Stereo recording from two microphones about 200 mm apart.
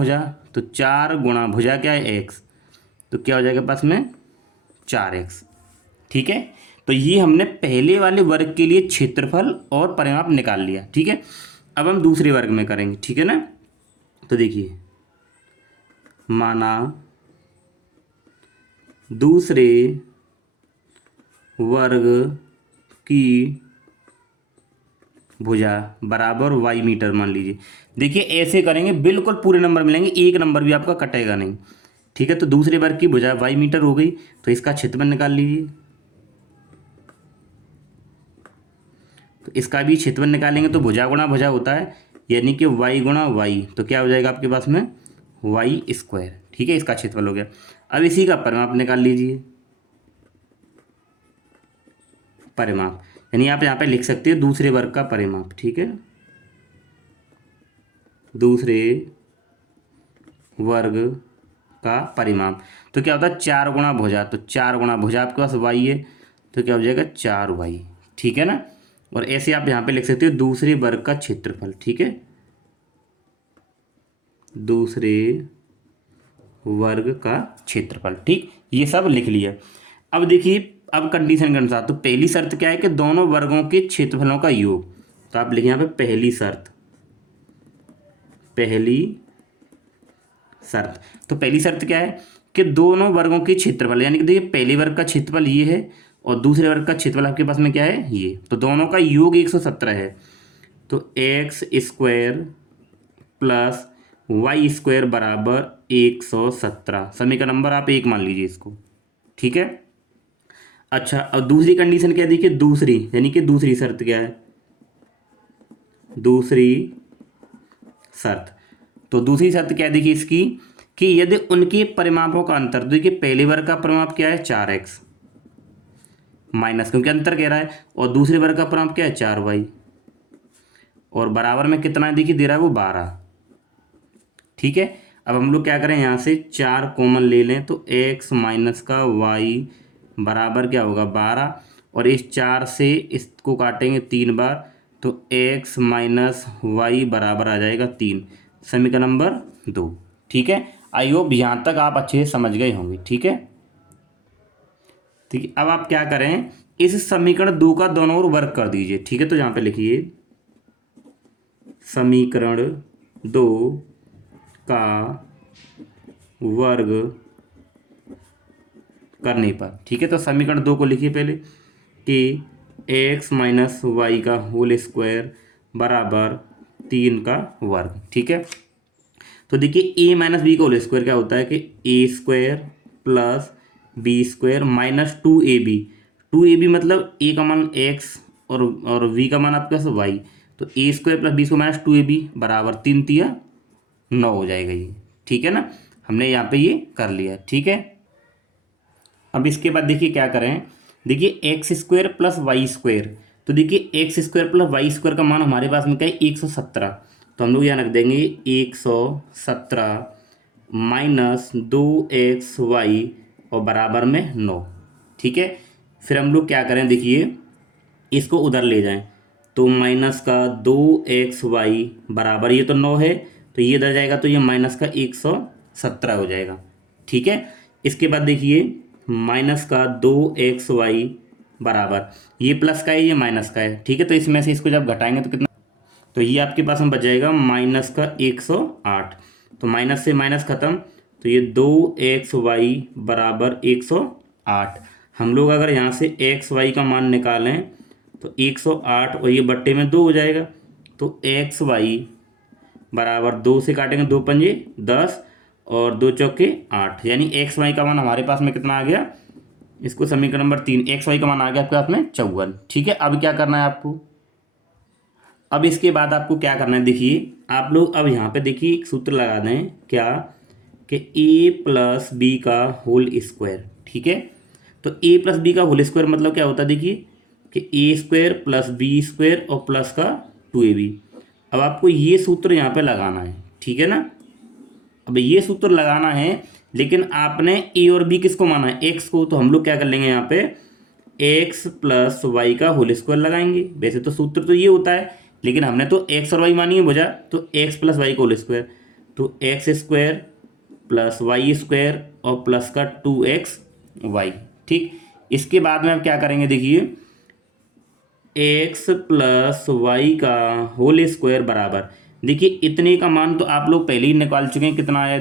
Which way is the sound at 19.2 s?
55° right (ahead or behind).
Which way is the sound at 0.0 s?
55° right (ahead or behind).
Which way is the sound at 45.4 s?
55° right (ahead or behind).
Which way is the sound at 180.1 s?
45° right (ahead or behind).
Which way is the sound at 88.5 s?
50° right (ahead or behind).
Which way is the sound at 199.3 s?
30° right (ahead or behind).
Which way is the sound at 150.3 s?
30° right (ahead or behind).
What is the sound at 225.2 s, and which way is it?
Speech, 45° right (ahead or behind).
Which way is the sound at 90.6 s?
55° right (ahead or behind).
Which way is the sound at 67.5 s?
55° right (ahead or behind).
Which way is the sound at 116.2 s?
50° right (ahead or behind).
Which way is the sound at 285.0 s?
40° right (ahead or behind).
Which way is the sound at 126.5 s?
50° right (ahead or behind).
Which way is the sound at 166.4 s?
45° right (ahead or behind).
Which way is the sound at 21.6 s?
55° right (ahead or behind).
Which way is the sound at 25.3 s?
55° right (ahead or behind).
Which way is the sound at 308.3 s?
40° right (ahead or behind).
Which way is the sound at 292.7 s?
45° right (ahead or behind).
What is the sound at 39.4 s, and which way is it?
Speech, 55° right (ahead or behind).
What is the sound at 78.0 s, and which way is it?
Speech, 30° right (ahead or behind).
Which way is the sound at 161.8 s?
50° right (ahead or behind).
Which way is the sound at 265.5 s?
25° right (ahead or behind).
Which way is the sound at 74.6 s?
55° right (ahead or behind).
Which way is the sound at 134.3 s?
45° right (ahead or behind).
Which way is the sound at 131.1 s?
50° right (ahead or behind).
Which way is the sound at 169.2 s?
50° right (ahead or behind).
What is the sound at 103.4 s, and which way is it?
A man's voice, 50° right (ahead or behind).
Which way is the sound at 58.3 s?
55° right (ahead or behind).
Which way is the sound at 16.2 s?
60° right (ahead or behind).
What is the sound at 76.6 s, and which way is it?
Speech, 55° right (ahead or behind).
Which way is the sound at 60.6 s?
55° right (ahead or behind).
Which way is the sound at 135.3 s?
50° right (ahead or behind).